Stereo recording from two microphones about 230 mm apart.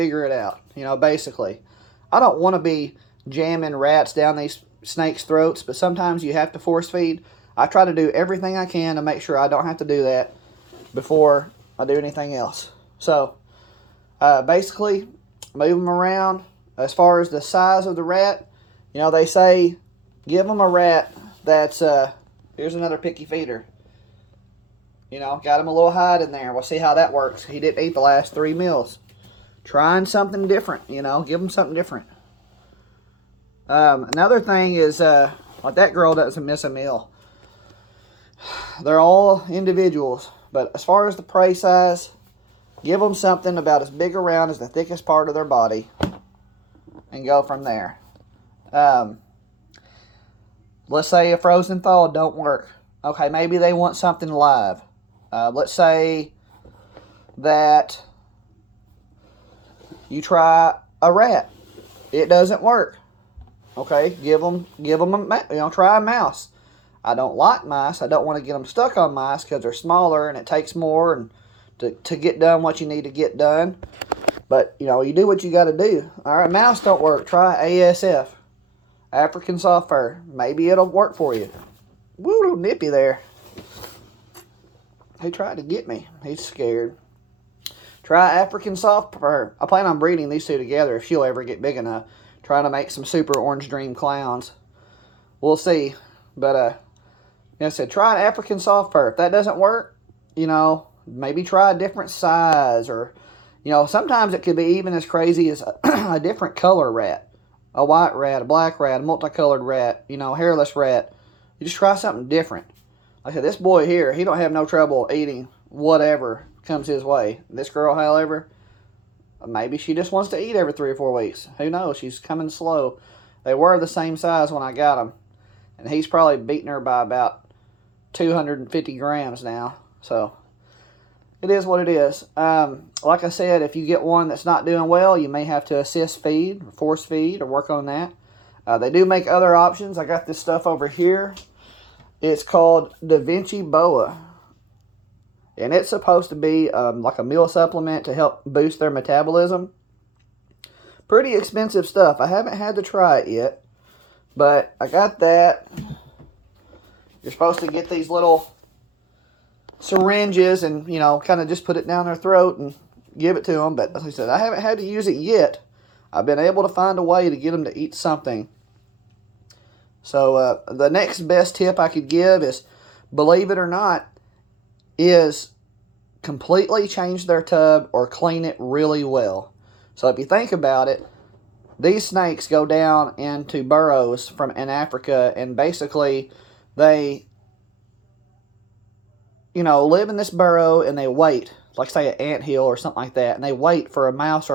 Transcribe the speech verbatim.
figure it out, you know, basically. I don't want to be jamming rats down these snakes' throats, but sometimes you have to force feed. I try to do everything I can to make sure I don't have to do that before I do anything else. So, uh, basically, move them around. As far as the size of the rat, you know, they say give them a rat that's, uh, here's another picky feeder. You know, got him a little hide in there. We'll see how that works. He didn't eat the last three meals. Trying something different, you know, give him something different. Um, another thing is, uh, like that girl doesn't miss a meal. They're all individuals, but as far as the prey size, give them something about as big around as the thickest part of their body and go from there. Um, let's say a frozen thaw don't work. Okay, maybe they want something live. Uh, let's say that you try a rat. It doesn't work. Okay, give them, give them a, you know, try a mouse. I don't like mice. I don't want to get them stuck on mice because they're smaller and it takes more and to, to get done what you need to get done. But, you know, you do what you got to do. All right, mouse don't work. Try A S F, African soft fur. Maybe it'll work for you. Woo, little nippy there. He tried to get me. He's scared. Try African soft fur. I plan on breeding these two together if she'll ever get big enough. Trying to make some super orange dream clowns. We'll see. But, uh, like I said, try an African soft fur. If that doesn't work, you know, maybe try a different size. Or, you know, sometimes it could be even as crazy as a, a different color rat. A white rat, a black rat, a multicolored rat, you know, hairless rat. You just try something different. Like I said, this boy here, he don't have no trouble eating whatever comes his way. This girl, however, maybe she just wants to eat every three or four weeks. Who knows? She's coming slow. They were the same size when I got them. And he's probably beating her by about two hundred fifty grams now. So, it is what it is. Um, like I said, if you get one that's not doing well, you may have to assist feed, or force feed, or work on that. Uh, they do make other options. I got this stuff over here. It's called Da Vinci Boa. And it's supposed to be um, like a meal supplement to help boost their metabolism. Pretty expensive stuff. I haven't had to try it yet. But I got that. You're supposed to get these little syringes and, you know, kind of just put it down their throat and give it to them. But as I said, I haven't had to use it yet. I've been able to find a way to get them to eat something. So uh, the next best tip I could give is, believe it or not, is completely change their tub or clean it really well. So if you think about it, these snakes go down into burrows from in Africa, and basically they, you know, live in this burrow and they wait, like say an anthill or something like that, and they wait for a mouse or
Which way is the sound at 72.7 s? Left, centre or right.
Left.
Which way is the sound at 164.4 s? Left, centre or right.
Centre.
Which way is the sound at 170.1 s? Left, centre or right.
Centre.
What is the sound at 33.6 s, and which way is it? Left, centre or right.
Speech, centre.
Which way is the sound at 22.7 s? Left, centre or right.
Centre.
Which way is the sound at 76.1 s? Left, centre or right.
Left.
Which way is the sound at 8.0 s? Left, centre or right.
Centre.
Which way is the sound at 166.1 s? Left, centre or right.
Centre.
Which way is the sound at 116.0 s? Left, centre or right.
Centre.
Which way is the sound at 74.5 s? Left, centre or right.
Left.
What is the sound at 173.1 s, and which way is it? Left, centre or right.
Speech, left.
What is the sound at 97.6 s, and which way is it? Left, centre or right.
Speech, centre.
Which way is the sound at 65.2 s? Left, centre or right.
Left.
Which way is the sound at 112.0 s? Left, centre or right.
Centre.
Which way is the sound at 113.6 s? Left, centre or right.
Centre.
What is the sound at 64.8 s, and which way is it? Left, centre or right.
Speech, centre.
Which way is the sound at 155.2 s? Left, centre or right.
Centre.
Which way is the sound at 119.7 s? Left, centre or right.
Centre.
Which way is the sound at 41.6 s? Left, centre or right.
Left.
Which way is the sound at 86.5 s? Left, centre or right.
Centre.